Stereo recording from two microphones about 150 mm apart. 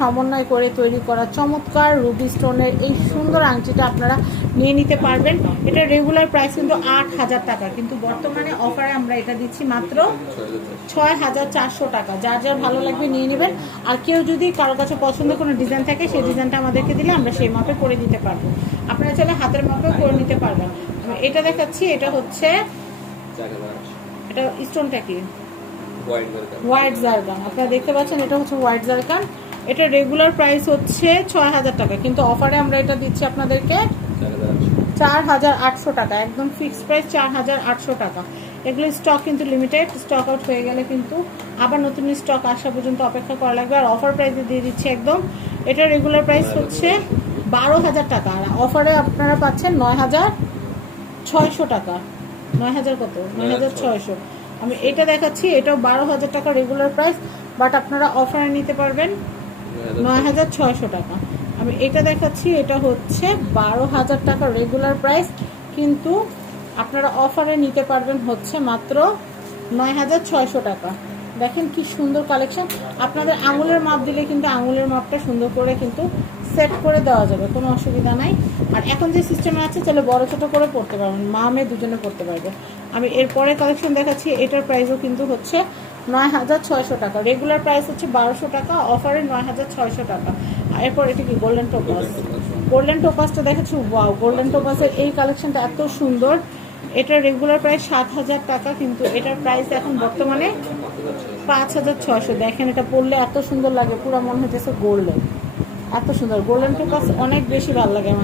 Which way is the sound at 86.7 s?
30° left (ahead or behind).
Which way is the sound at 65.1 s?
40° left (ahead or behind).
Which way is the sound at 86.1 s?
25° left (ahead or behind).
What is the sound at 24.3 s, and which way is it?
A woman's voice, 55° left (ahead or behind).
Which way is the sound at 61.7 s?
50° left (ahead or behind).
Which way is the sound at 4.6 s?
35° left (ahead or behind).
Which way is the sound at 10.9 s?
60° left (ahead or behind).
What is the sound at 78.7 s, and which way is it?
Speech, 55° left (ahead or behind).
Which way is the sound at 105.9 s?
25° left (ahead or behind).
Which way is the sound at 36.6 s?
45° left (ahead or behind).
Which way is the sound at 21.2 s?
65° left (ahead or behind).